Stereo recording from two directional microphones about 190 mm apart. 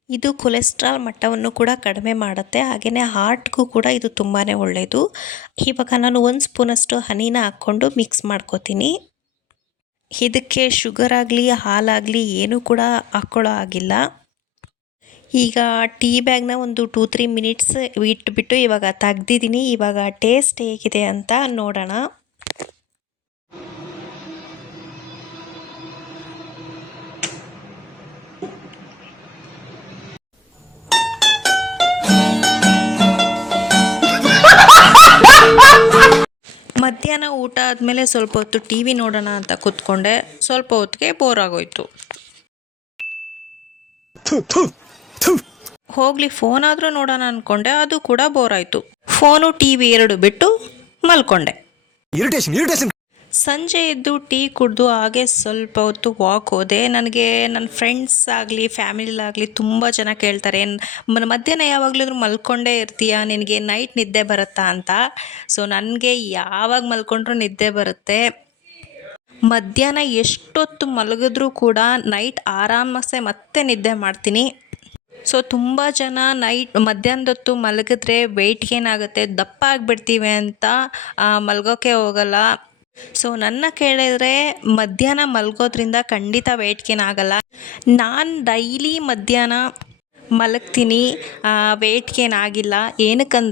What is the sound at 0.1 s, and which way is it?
Speech, 45° left (ahead or behind).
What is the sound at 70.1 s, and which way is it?
Speech, 40° left (ahead or behind).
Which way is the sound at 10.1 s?
45° left (ahead or behind).